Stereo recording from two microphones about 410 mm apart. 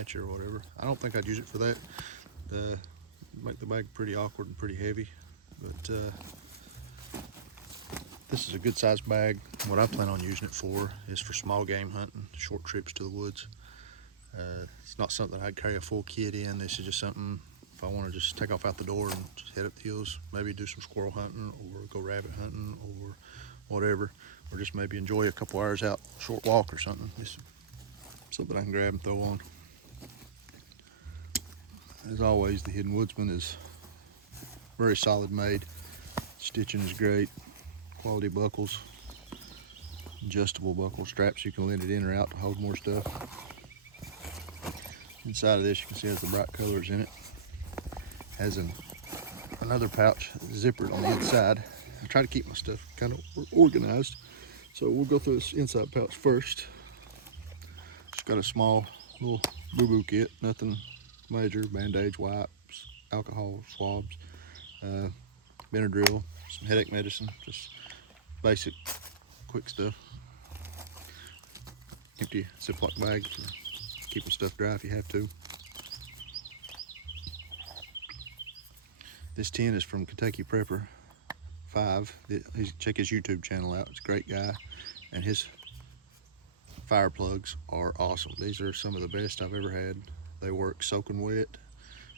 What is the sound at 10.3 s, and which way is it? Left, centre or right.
Speech, centre.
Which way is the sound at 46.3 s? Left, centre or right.
Right.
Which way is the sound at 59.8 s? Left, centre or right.
Right.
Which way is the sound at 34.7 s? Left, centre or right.
Right.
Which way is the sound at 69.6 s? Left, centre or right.
Centre.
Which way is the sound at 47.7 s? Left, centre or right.
Centre.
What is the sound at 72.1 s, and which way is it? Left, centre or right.
Speech, right.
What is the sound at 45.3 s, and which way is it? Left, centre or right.
Speech, right.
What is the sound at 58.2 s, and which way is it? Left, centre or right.
Speech, right.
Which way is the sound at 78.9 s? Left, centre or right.
Centre.